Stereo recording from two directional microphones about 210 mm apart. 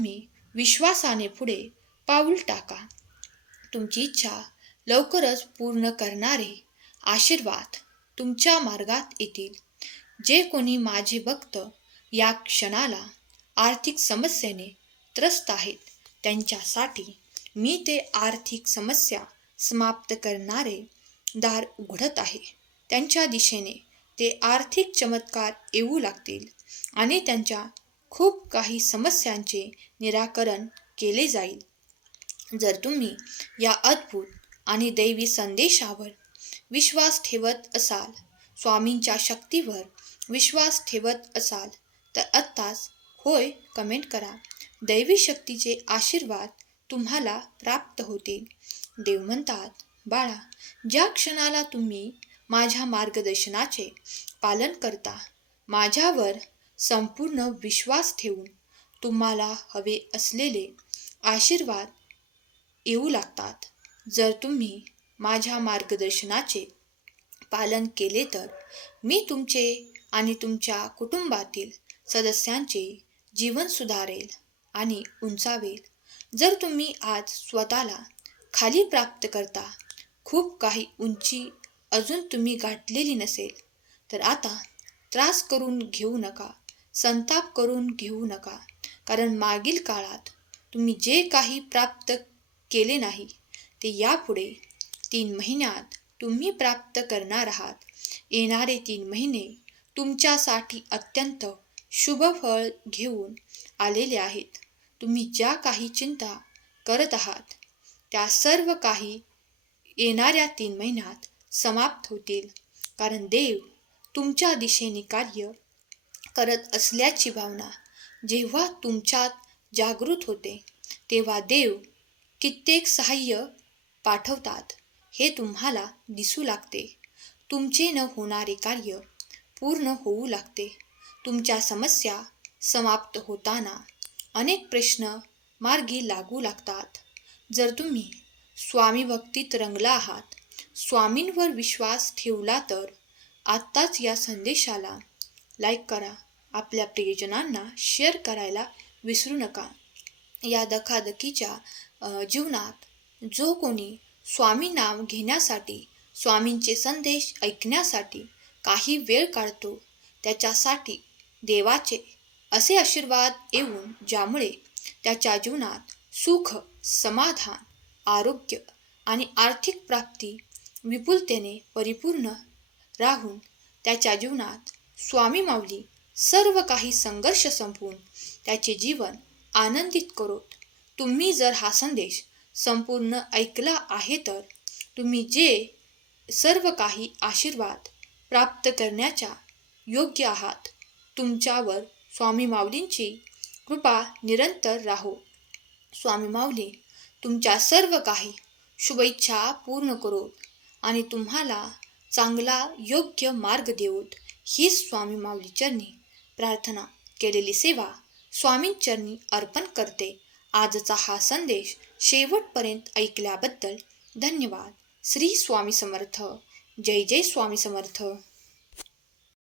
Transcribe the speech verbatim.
तुम्ही विश्वासाने पुढे पाऊल टाका. तुमची इच्छा लवकरच पूर्ण करणारे आशीर्वाद तुमच्या मार्गात येतील. जे कोणी माझे भक्त या क्षणाला आर्थिक समस्येने त्रस्त आहेत, त्यांच्यासाठी मी ते आर्थिक समस्या समाप्त करणारे दार उघडत आहे. त्यांच्या दिशेने ते आर्थिक चमत्कार येऊ लागतील आणि त्यांच्या खूप काही समस्यांचे निराकरण केले जाईल. जर तुम्ही या अद्भुत आणि दैवी संदेशावर विश्वास ठेवत असाल, स्वामींच्या शक्तीवर विश्वास ठेवत असाल, तर आत्ताच होय कमेंट करा. दैवी शक्तीचे आशीर्वाद तुम्हाला प्राप्त होतील. देव म्हणतात, बाळा, ज्या क्षणाला तुम्ही माझ्या मार्गदर्शनाचे पालन करता, माझ्यावर संपूर्ण विश्वास ठेवून तुम्हाला हवे असलेले आशीर्वाद येऊ लागतात. जर तुम्ही माझ्या मार्गदर्शनाचे पालन केले तर मी तुमचे आणि तुमच्या कुटुंबातील सदस्यांचे जीवन सुधारेल आणि उंचावेल. जर तुम्ही आज स्वतःला खाली प्राप्त करता खूप काही उंची अजून तुम्ही गाठलेली नसेल, तर आता त्रास करून घेऊ नका, संताप करून घेऊ नका. कारण मागील काळात तुम्ही जे काही प्राप्त केले नाही ते यापुढे तीन महिन्यात तुम्ही प्राप्त करणार आहात. येणारे तीन महिने तुमच्यासाठी अत्यंत शुभ फळ घेऊन आलेले आहेत. तुम्ही ज्या काही चिंता करत आहात त्या सर्व काही येणाऱ्या तीन महिन्यात समाप्त होतील. कारण देव तुमच्या दिशेने कार्य करत असल्याची भावना जेव्हा तुमच्यात जागृत होते, तेव्हा देव कित्येक सहाय्य पाठवतात हे तुम्हाला दिसू लागते. तुमचे न होणारे कार्य पूर्ण होऊ लागते. तुमच्या समस्या समाप्त होताना अनेक प्रश्न मार्गी लागू लागतात. जर तुम्ही स्वामी भक्तीत रंगला आहात, स्वामींवर विश्वास ठेवला, तर आत्ताच या संदेशाला लाईक करा. आपल्या प्रियजनांना शेअर करायला विसरू नका. या धकाधकीच्या जीवनात जो कोणी स्वामी नाम घेण्यासाठी, स्वामींचे संदेश ऐकण्यासाठी काही वेळ काढतो, त्याच्यासाठी देवाचे असे आशीर्वाद येऊन ज्यामुळे त्याच्या जीवनात सुख, समाधान, आरोग्य आणि आर्थिक प्राप्ती विपुलतेने परिपूर्ण राहून त्याच्या जीवनात स्वामी माऊली सर्व काही संघर्ष संपवून त्याचे जीवन आनंदित करोत. तुम्ही जर हा संदेश संपूर्ण ऐकला आहे, तर तुम्ही जे सर्व काही आशीर्वाद प्राप्त करण्याच्या योग्य आहात. तुमच्यावर स्वामी माऊलींची कृपा निरंतर राहो. स्वामी माऊली तुमच्या सर्व काही शुभेच्छा पूर्ण करोत आणि तुम्हाला चांगला योग्य मार्ग देवोत. ही स्वामी माऊली चरणी प्रार्थना. केलेली सेवा स्वामींचरणी अर्पण करते. आजचा हा संदेश शेवटपर्यंत ऐकल्याबद्दल धन्यवाद. श्री स्वामी समर्थ. जय जय स्वामी समर्थ.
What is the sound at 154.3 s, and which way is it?
A woman's voice, 35° right (ahead or behind).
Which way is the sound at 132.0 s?
35° right (ahead or behind).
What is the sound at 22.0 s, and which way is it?
A child's voice, 40° right (ahead or behind).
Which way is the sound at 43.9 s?
40° right (ahead or behind).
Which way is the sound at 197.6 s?
35° right (ahead or behind).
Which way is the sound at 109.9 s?
40° right (ahead or behind).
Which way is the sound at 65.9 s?
35° right (ahead or behind).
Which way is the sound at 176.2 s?
35° right (ahead or behind).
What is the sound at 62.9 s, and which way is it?
A woman's voice, 35° right (ahead or behind).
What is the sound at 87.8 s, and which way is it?
A woman's voice, 40° right (ahead or behind).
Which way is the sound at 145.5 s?
40° right (ahead or behind).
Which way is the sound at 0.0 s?
30° right (ahead or behind).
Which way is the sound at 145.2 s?
35° right (ahead or behind).